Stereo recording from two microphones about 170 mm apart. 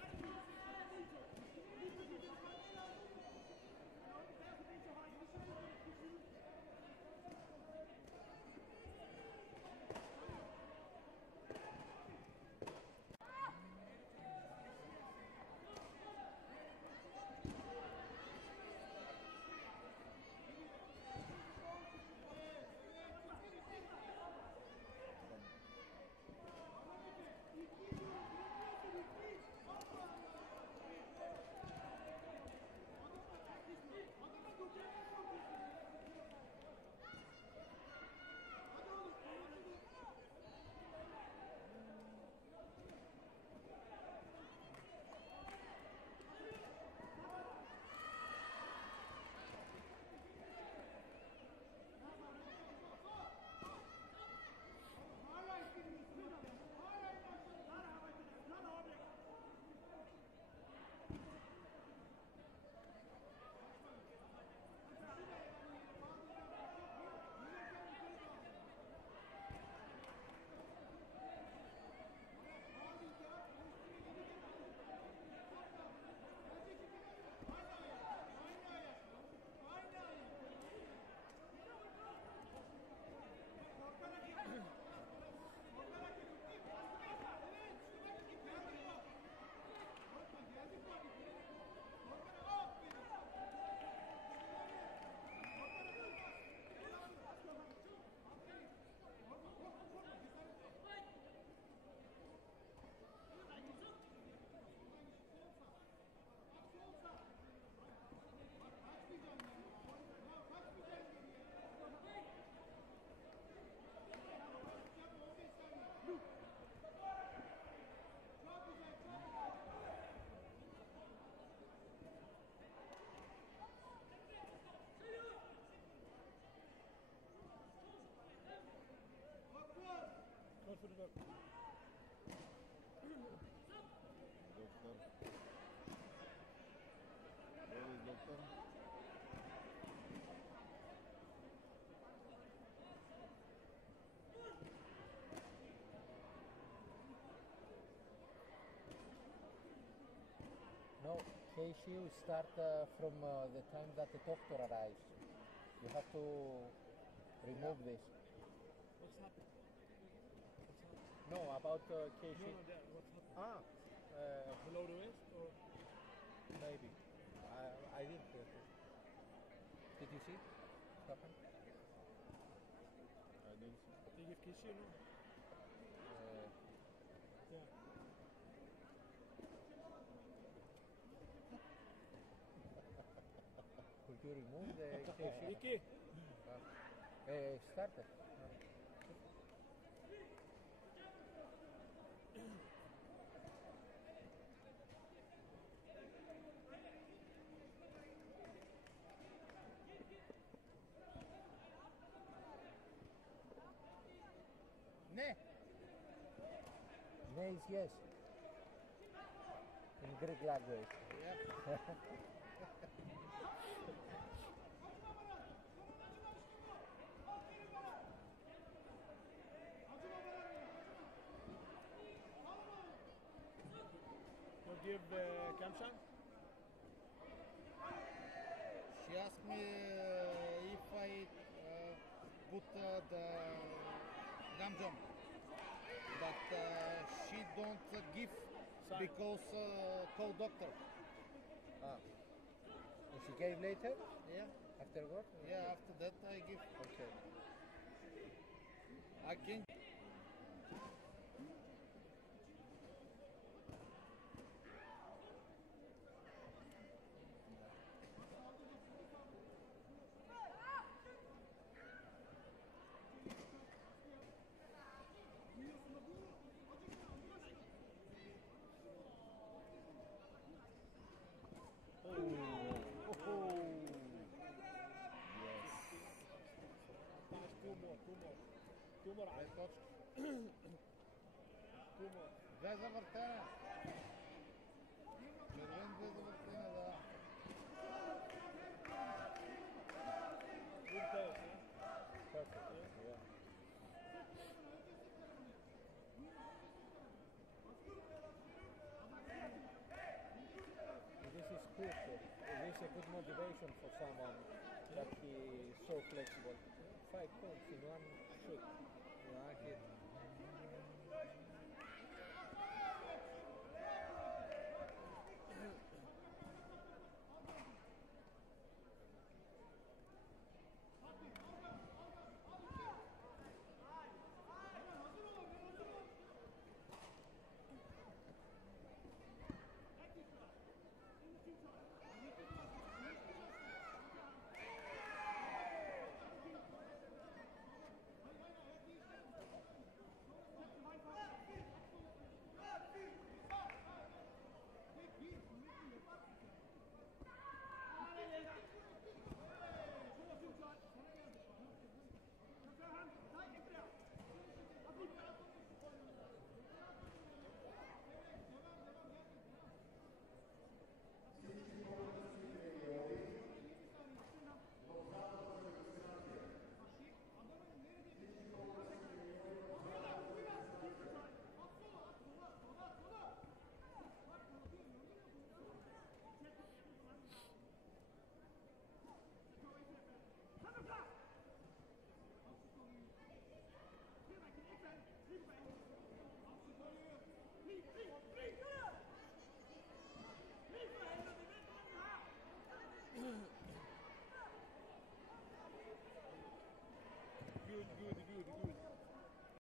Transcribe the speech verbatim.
Go for the dog. Doktor. Where is doctor? No, K C will start uh, from uh, the time that the doctor arrives. You have to remove yeah. this. What's happened? What's happened? No, about uh, K C. No, no, that, what's happened? Ah, uh, below the waist, or maybe. I I didn't. Uh, did you see what happened? I didn't see. Did you give K C or no? Uh, yeah. Could you remove the K C? Vicky! Uh, uh, started. Ναι. Ναι, yes. In Greek language. Yeah. We'll give uh, Kamshan. She asked me uh, if I uh, put uh, the Gamjam, but uh, she don't uh, give Sorry. because uh, call doctor. Ah. And she gave later? Yeah. Afterward? Yeah, after that I give. Okay. I can. Two more. I touched. Two more. There's a Martina. There's a Martina there. Good pass, huh? Perfect, yeah. yeah. This is good. This is a good motivation for someone that he is so flexible. Five points in one shoot. One hit. Good, good, good, good.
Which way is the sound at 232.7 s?
60° right (ahead or behind).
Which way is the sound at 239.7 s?
60° right (ahead or behind).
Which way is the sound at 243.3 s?
Centre (ahead or behind).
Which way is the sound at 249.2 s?
65° right (ahead or behind).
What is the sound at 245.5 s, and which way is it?
Speech, 60° right (ahead or behind).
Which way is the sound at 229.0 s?
60° right (ahead or behind).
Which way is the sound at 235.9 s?
Centre (ahead or behind).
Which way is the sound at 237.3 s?
60° right (ahead or behind).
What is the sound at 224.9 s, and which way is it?
A man's voice, 40° left (ahead or behind).